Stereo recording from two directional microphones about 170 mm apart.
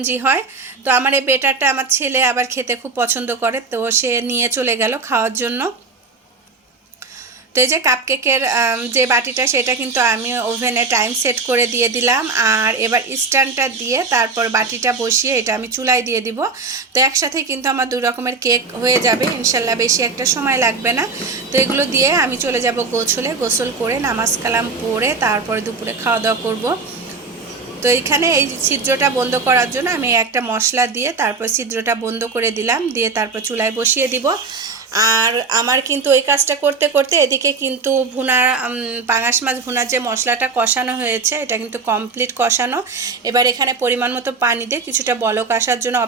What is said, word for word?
জি হয়। তো আমার এই বেটারটা আমার ছেলে আবার খেতে খুব পছন্দ করে, তো সে নিয়ে চলে গেল খাওয়ার জন্য। তো এই যে কাপকেকের যে বাটিটা সেটা কিন্তু আমি ওভেনে টাইম সেট করে দিয়ে দিলাম। আর এবার স্ট্যান্ডটা দিয়ে তারপর বাটিটা বসিয়ে এটা আমি চুলায় দিয়ে দিব। তো একসাথে কিন্তু আমার দুই রকমের কেক হয়ে যাবে ইনশাল্লাহ, বেশি একটা সময় লাগবে না। তো এগুলো দিয়ে আমি চলে যাব গোসলে, গোসল করে নামাজ কালাম পড়ে তারপরে দুপুরে খাওয়া দাওয়া করব। তো এইখানে এই ছিদ্রটা বন্ধ করার জন্য আমি একটা মশলা দিয়ে তারপর ছিদ্রটা বন্ধ করে দিলাম, দিয়ে তারপর চুলায় বসিয়ে দিব। আর আমার কিন্তু ওই কাজটা করতে করতে এদিকে কিন্তু ভুনা পাঙাশ মাছ ভুনার যে মশলাটা কষানো হয়েছে এটা কিন্তু কমপ্লিট কষানো। এবার এখানে পরিমাণ মতো পানি দিয়ে কিছুটা বলক আসার জন্য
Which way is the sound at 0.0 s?
10° right (ahead or behind).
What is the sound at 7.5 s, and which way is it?
A woman's voice, 15° right (ahead or behind).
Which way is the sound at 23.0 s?
15° right (ahead or behind).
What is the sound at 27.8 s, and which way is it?
A woman's voice, 15° right (ahead or behind).